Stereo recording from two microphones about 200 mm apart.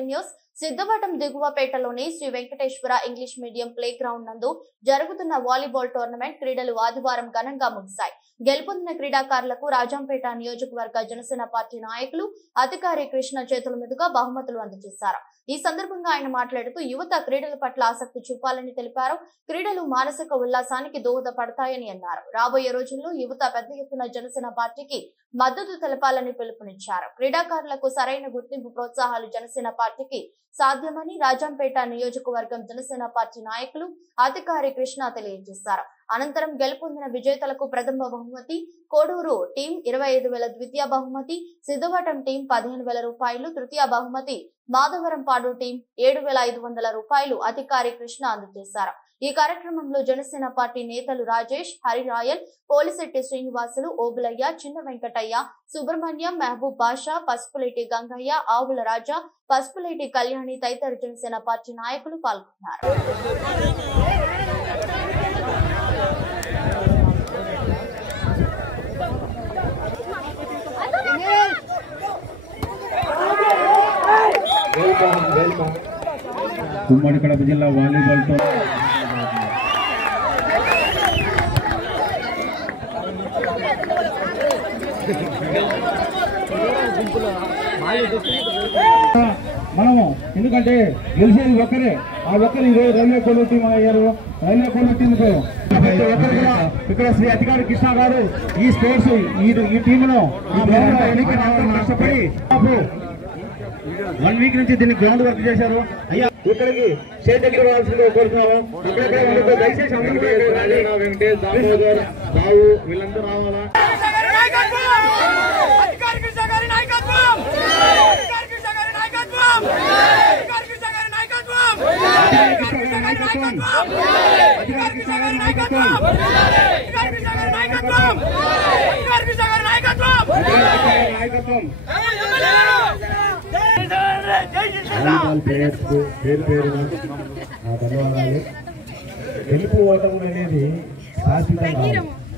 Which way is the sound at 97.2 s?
65° right (ahead or behind).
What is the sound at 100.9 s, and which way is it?
A man's voice, 60° right (ahead or behind).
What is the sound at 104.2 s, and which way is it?
A man's voice, 75° right (ahead or behind).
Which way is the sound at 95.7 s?
65° right (ahead or behind).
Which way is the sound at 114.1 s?
10° left (ahead or behind).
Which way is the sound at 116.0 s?
10° left (ahead or behind).